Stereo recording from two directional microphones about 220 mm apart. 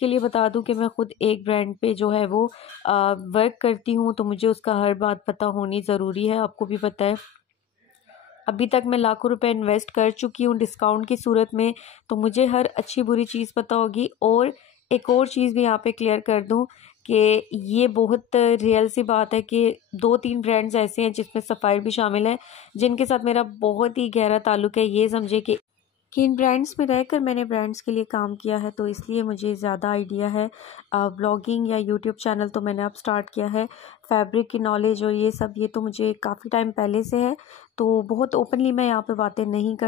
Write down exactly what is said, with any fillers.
इसके लिए बता दूं कि मैं ख़ुद एक ब्रांड पे जो है वो आ, वर्क करती हूँ, तो मुझे उसका हर बात पता होनी ज़रूरी है। आपको भी पता है अभी तक मैं लाखों रुपए इन्वेस्ट कर चुकी हूँ डिस्काउंट की सूरत में, तो मुझे हर अच्छी बुरी चीज़ पता होगी। और एक और चीज़ भी यहाँ पे क्लियर कर दूँ कि ये बहुत रियल सी बात है कि दो तीन ब्रांड्स ऐसे हैं जिसमें सफ़ायर भी शामिल हैं, जिनके साथ मेरा बहुत ही गहरा ताल्लुक़ है। ये समझे कि कि इन ब्रांड्स में रहकर मैंने ब्रांड्स के लिए काम किया है, तो इसलिए मुझे ज़्यादा आइडिया है। ब्लॉगिंग या यूट्यूब चैनल तो मैंने अब स्टार्ट किया है, फैब्रिक की नॉलेज और ये सब ये तो मुझे काफ़ी टाइम पहले से है, तो बहुत ओपनली मैं यहाँ पे बातें नहीं कर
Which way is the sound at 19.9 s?
30° left (ahead or behind).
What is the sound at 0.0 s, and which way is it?
Speech, 25° left (ahead or behind).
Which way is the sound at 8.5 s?
30° left (ahead or behind).